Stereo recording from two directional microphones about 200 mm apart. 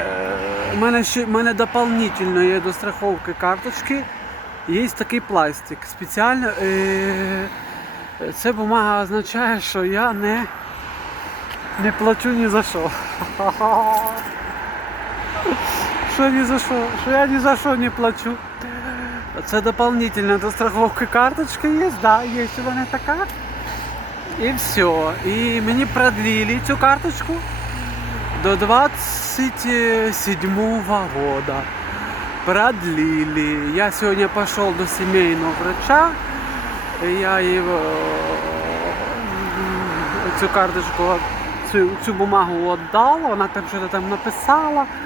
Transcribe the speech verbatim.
У мене ще, у мене дополнительно є до страховки карточки, є такий пластик. Спеціально е, ця бумага означає, що я не, не плачу ні за що. Що ні за що? Що я ні за що не плачу. Це дополнительно до страховки карточка є, да, є у мене така. І все. І мені продлили цю карточку до двадцать седьмого года. Продлили. Я сегодня пошел до семейного врача. Я его цю карточку, цю, цю бумагу отдал. Она там что-то там написала.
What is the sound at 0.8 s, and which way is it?
Speech, 10° left (ahead or behind).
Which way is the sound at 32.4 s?
15° left (ahead or behind).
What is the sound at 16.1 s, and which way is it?
Speech, 15° left (ahead or behind).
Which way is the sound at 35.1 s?
10° left (ahead or behind).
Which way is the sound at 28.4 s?
15° left (ahead or behind).